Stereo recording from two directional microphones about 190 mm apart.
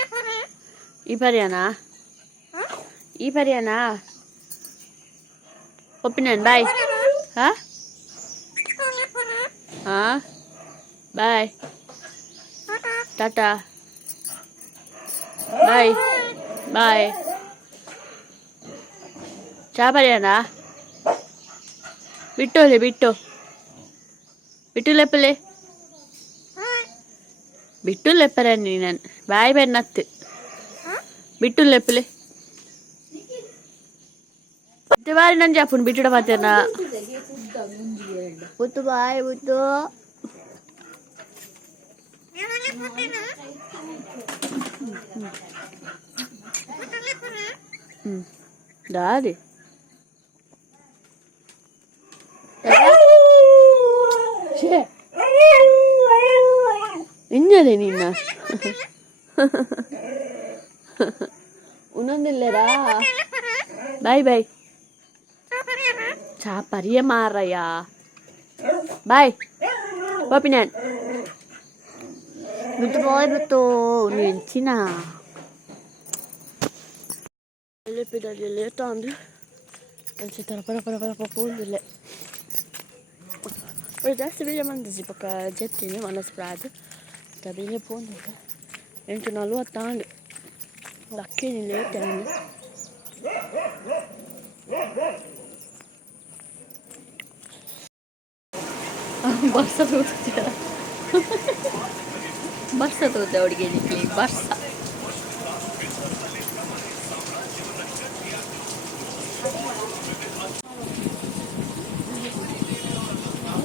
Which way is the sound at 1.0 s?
5° right (ahead or behind).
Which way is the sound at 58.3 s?
Centre (ahead or behind).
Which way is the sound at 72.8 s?
5° right (ahead or behind).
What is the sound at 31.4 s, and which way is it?
Speech, 10° left (ahead or behind).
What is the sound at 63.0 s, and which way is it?
Baby laughter, 5° left (ahead or behind).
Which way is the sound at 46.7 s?
75° left (ahead or behind).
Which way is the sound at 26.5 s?
20° left (ahead or behind).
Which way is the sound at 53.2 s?
55° right (ahead or behind).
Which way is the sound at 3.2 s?
5° left (ahead or behind).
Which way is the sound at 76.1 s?
30° right (ahead or behind).